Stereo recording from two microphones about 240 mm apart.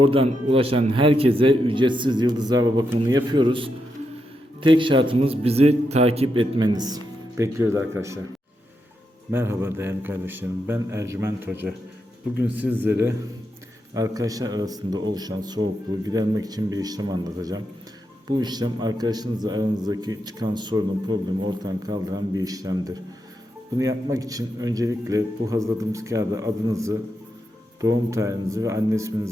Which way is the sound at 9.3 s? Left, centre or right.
Centre.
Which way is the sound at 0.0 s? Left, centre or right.
Right.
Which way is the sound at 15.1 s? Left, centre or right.
Centre.